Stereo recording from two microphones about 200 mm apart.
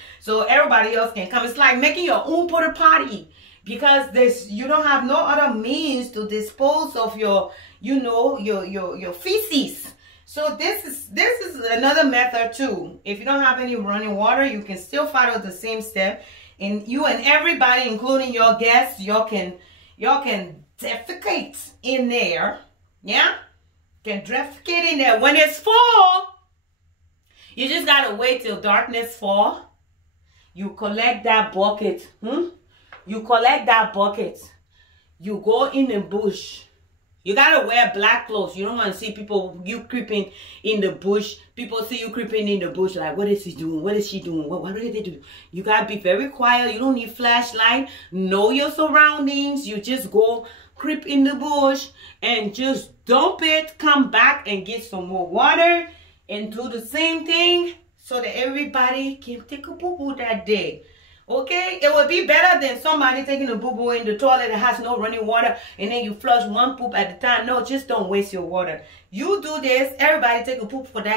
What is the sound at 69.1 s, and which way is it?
Speech, 30° right (ahead or behind).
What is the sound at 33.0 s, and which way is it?
Speech, 10° right (ahead or behind).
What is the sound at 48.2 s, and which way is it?
Speech, 30° right (ahead or behind).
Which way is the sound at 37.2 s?
30° right (ahead or behind).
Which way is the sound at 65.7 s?
35° right (ahead or behind).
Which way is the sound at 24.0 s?
25° right (ahead or behind).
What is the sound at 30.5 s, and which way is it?
Speech, 25° right (ahead or behind).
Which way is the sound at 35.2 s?
25° right (ahead or behind).